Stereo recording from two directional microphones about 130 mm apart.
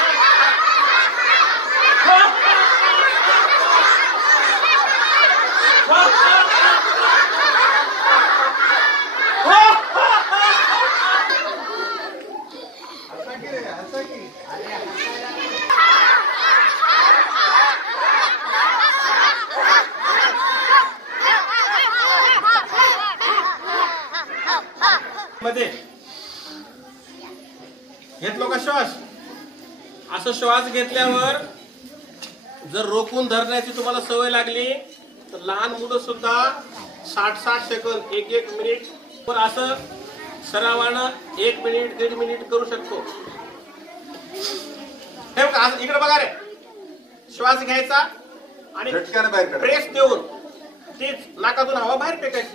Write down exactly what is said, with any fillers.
मध्ये घेतलो का श्वास? असं श्वास घेतल्यावर जर रोखून धरण्याची तुम्हाला सवय लागली तर लहान मुलं सुद्धा साठ साठ सेकंद एक एक मिनिट पण असं सरावानं एक मिनिट दीड मिनिट करू शकतो. हे बघा इकडे बघा रे, श्वास घ्यायचा आणि प्रेस देऊन तेच नाकातून हवा बाहेर फेकायची.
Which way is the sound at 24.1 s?
15° right (ahead or behind).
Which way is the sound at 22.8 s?
25° right (ahead or behind).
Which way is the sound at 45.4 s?
Centre (ahead or behind).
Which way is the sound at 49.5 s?
Centre (ahead or behind).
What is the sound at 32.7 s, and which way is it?
A man's voice, 10° right (ahead or behind).